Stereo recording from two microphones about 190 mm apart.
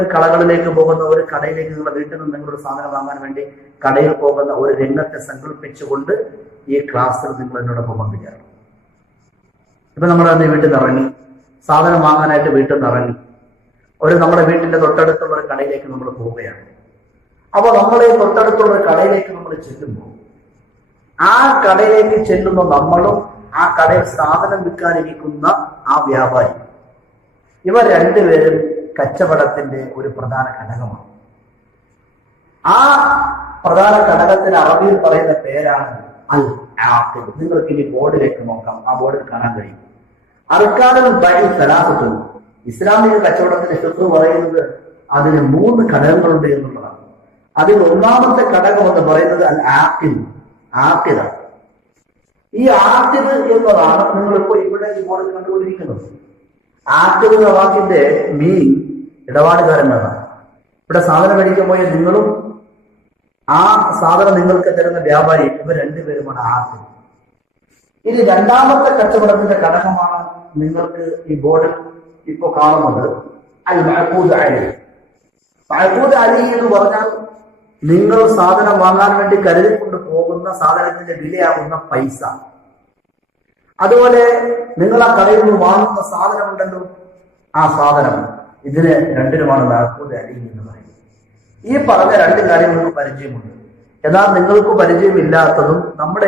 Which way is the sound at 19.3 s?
20° right (ahead or behind).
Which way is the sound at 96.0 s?
15° right (ahead or behind).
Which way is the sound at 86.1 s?
20° right (ahead or behind).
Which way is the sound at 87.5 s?
Centre (ahead or behind).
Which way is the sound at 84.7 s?
15° right (ahead or behind).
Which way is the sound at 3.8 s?
5° right (ahead or behind).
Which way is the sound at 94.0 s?
Centre (ahead or behind).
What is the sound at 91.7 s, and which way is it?
A man's voice, 5° left (ahead or behind).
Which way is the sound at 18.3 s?
15° right (ahead or behind).